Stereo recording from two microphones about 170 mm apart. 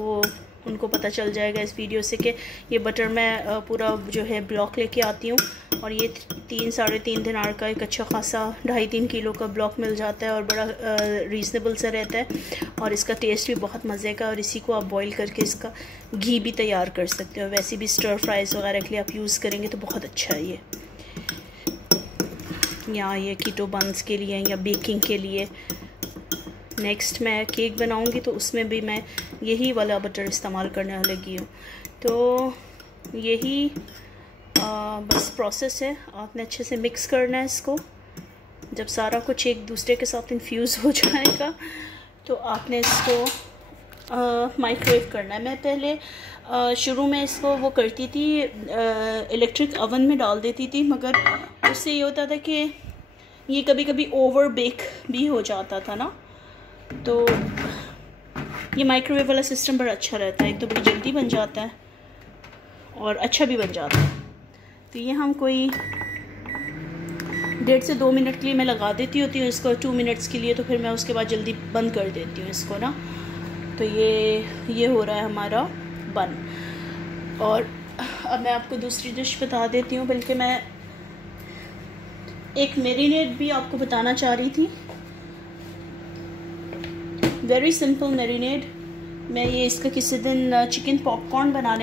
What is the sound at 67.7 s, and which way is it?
Speech, 10° left (ahead or behind).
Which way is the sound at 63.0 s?
10° right (ahead or behind).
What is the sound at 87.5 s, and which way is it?
A woman's voice, 25° right (ahead or behind).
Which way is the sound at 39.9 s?
Centre (ahead or behind).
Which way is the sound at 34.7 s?
Centre (ahead or behind).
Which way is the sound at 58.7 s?
5° right (ahead or behind).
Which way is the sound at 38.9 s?
5° left (ahead or behind).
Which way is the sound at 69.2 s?
Centre (ahead or behind).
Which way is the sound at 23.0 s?
5° left (ahead or behind).